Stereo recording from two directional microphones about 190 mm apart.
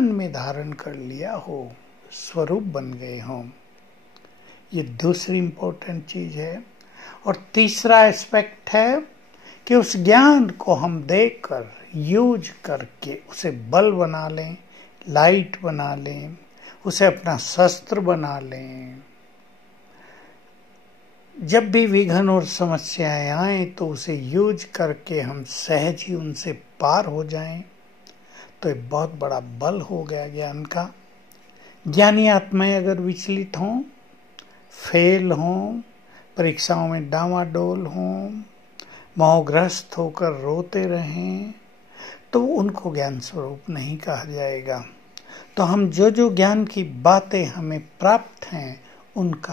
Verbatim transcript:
में धारण कर लिया हो, स्वरूप बन गए हों। ये दूसरी इंपॉर्टेंट चीज है। और तीसरा एस्पेक्ट है कि उस ज्ञान को हम देखकर, यूज करके उसे बल बना लें, लाइट बना लें, उसे अपना शस्त्र बना लें। जब भी विघ्न और समस्याएं आए तो उसे यूज करके हम सहज ही उनसे पार हो जाएं, तो ये बहुत बड़ा बल हो गया ज्ञान का। ज्ञानी आत्माएं अगर विचलित हों, फेल हों, परीक्षाओं में डामाडोल हों, मोहग्रस्त होकर रोते रहें, तो उनको ज्ञान स्वरूप नहीं कहा जाएगा। तो हम जो जो ज्ञान की बातें हमें प्राप्त हैं उनका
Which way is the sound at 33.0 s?
15° left (ahead or behind).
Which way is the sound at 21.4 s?
15° left (ahead or behind).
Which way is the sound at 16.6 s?
15° left (ahead or behind).